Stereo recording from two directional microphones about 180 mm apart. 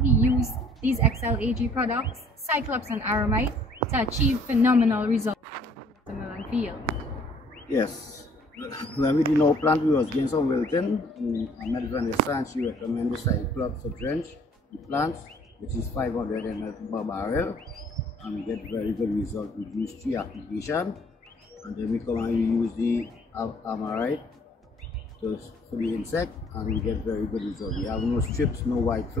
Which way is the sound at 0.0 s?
10° right (ahead or behind).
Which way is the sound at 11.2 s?
Centre (ahead or behind).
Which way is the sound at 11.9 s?
15° left (ahead or behind).